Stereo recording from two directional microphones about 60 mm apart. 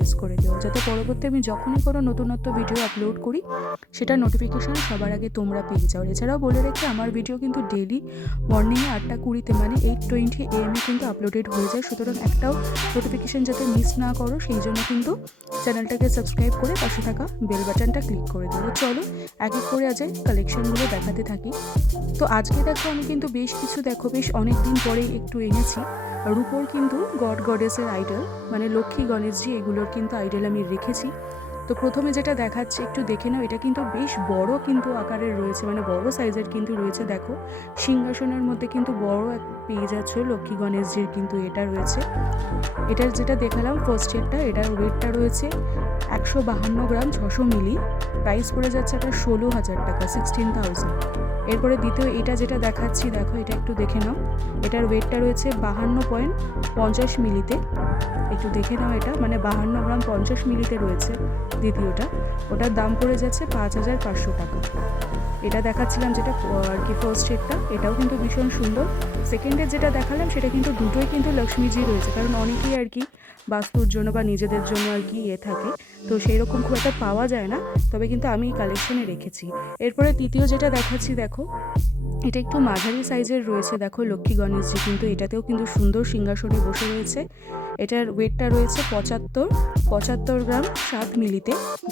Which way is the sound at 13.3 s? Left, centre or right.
Left.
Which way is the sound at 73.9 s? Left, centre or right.
Left.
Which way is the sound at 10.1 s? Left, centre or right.
Left.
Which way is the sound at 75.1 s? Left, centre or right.
Left.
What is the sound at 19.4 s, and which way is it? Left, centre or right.
Speech, left.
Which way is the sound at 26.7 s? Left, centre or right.
Left.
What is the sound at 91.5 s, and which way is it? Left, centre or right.
Music, left.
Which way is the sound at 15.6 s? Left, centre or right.
Left.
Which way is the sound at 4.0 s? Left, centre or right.
Left.